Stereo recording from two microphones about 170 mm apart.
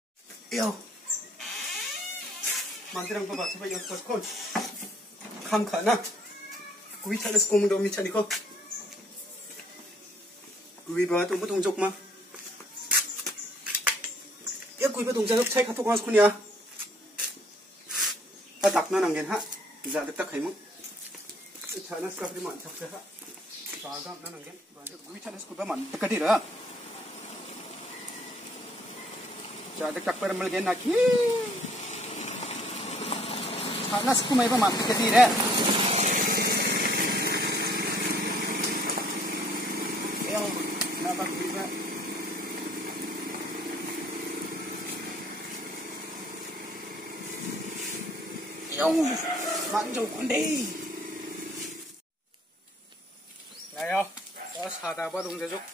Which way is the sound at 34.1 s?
25° left (ahead or behind).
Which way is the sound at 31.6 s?
45° left (ahead or behind).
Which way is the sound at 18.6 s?
5° right (ahead or behind).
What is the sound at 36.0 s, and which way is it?
Light engine, 55° right (ahead or behind).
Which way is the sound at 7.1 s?
Centre (ahead or behind).